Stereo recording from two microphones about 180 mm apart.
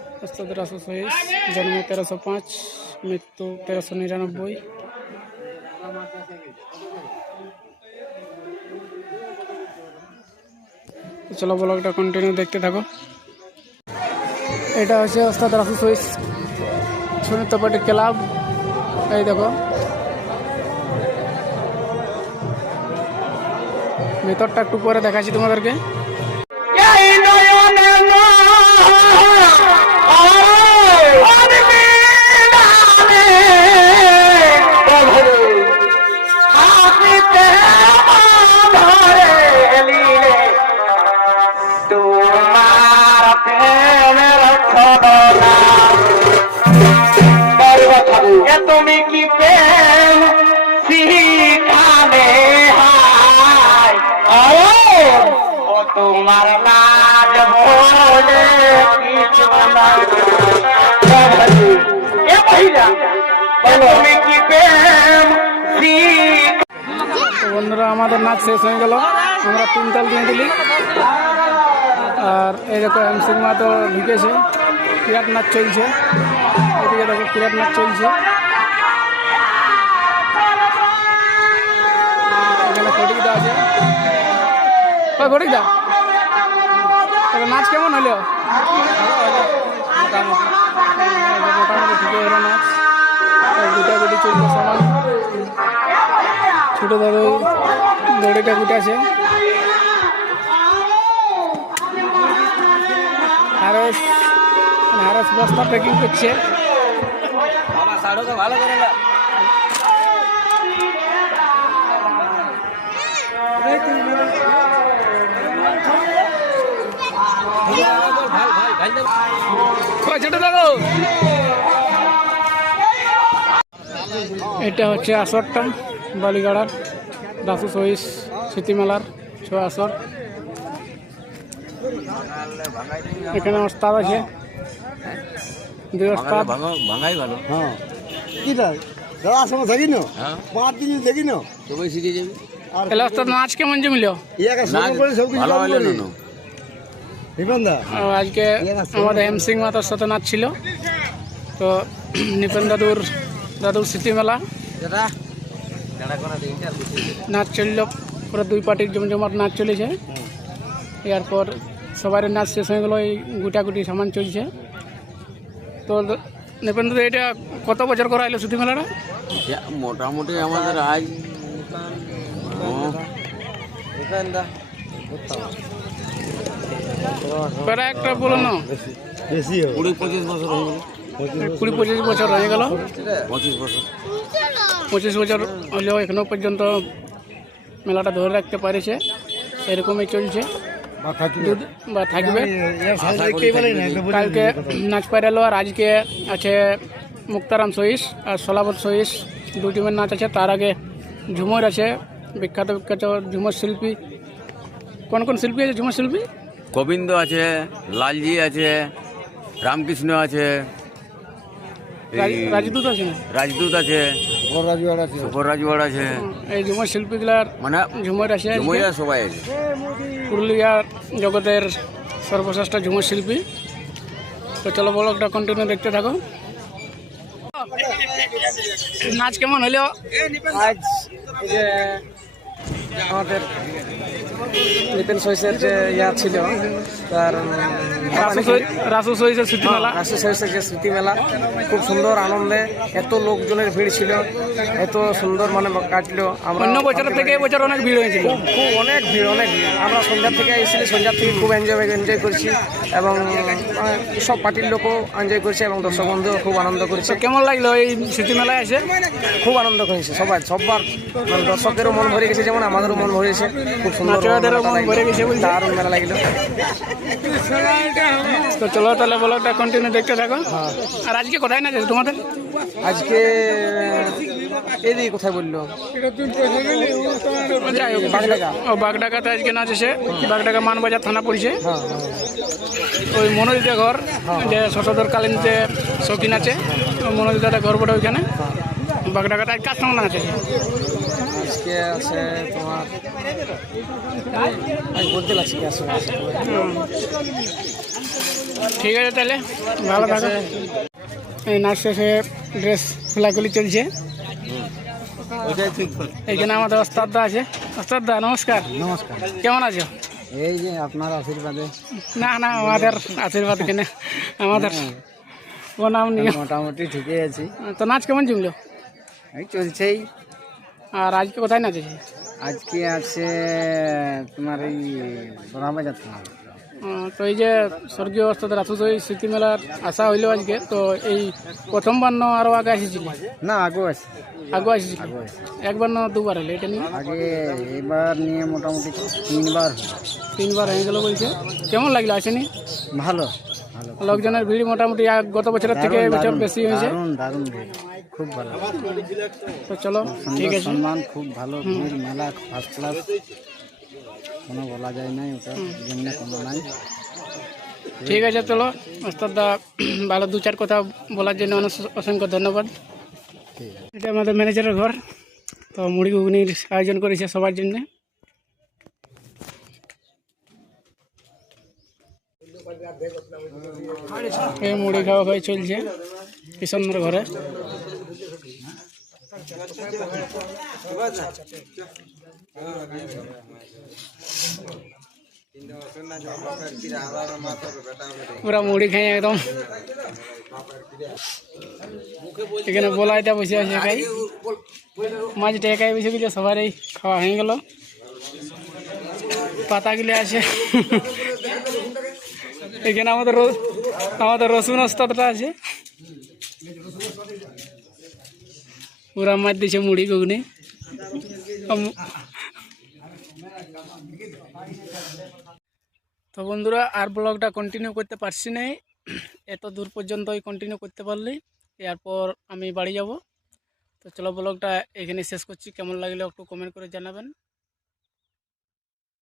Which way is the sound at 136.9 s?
35° right (ahead or behind).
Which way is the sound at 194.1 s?
Centre (ahead or behind).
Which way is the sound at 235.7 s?
5° right (ahead or behind).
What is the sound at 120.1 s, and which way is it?
Speech, 5° left (ahead or behind).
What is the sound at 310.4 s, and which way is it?
Speech, 30° right (ahead or behind).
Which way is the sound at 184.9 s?
Centre (ahead or behind).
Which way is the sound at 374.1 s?
10° left (ahead or behind).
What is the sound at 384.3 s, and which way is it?
Rub, 55° right (ahead or behind).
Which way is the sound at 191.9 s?
5° right (ahead or behind).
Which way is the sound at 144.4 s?
60° left (ahead or behind).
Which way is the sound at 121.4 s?
40° right (ahead or behind).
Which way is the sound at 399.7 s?
Centre (ahead or behind).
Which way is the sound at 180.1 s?
40° right (ahead or behind).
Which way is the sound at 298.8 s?
Centre (ahead or behind).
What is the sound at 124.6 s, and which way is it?
Speech, centre (ahead or behind).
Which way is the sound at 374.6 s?
Centre (ahead or behind).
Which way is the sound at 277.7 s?
Centre (ahead or behind).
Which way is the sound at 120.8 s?
65° right (ahead or behind).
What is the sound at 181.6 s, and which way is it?
A man's voice, 10° right (ahead or behind).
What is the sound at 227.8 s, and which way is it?
Speech, 75° right (ahead or behind).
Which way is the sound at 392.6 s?
5° left (ahead or behind).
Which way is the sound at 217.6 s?
25° right (ahead or behind).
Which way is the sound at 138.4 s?
40° left (ahead or behind).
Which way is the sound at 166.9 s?
Centre (ahead or behind).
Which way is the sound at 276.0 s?
55° left (ahead or behind).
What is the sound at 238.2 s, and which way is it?
Speech, centre (ahead or behind).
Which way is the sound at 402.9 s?
5° left (ahead or behind).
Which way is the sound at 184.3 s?
45° right (ahead or behind).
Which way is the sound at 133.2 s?
5° right (ahead or behind).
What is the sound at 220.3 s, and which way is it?
Speech, 5° right (ahead or behind).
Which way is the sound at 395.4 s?
5° left (ahead or behind).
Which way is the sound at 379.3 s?
45° right (ahead or behind).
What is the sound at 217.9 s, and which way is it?
Speech, centre (ahead or behind).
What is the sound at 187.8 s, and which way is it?
A man's voice, 5° right (ahead or behind).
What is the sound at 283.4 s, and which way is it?
Speech, centre (ahead or behind).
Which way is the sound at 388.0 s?
Centre (ahead or behind).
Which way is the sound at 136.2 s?
15° right (ahead or behind).